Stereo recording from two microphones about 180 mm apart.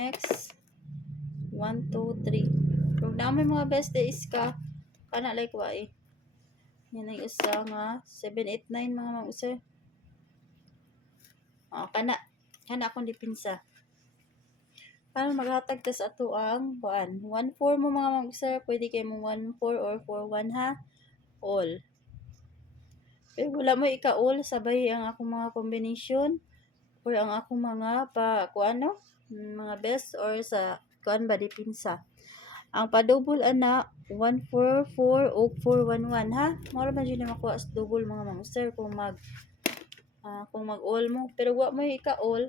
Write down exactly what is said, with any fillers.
Next. one, two, three. Kung namin mga best days ka, kana like wa eh. Yan ay usa nga. seven, eight, nine mga mga usa. O, kana. Kana akong dipinsa. Paano maghatag tas ato ang one. one, four mo mga mga usa. Pwede kayo mong one, four or four, one ha. All. Pero wala mo ika-all. Sabay ang akong mga combination. Or ang akong mga pa, kung ano, mga best or sa kuan ba dipinsa. Ang pa-double ana one four four o four one one ha. Mora man jud makuha sa double mga mga sir kung mag uh, kung mag-all mo. Pero wa mo ika-all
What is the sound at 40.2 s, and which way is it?
Speech, 25° left (ahead or behind).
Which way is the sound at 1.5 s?
30° left (ahead or behind).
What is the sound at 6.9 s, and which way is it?
Speech, 35° left (ahead or behind).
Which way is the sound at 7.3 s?
45° left (ahead or behind).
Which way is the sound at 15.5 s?
30° left (ahead or behind).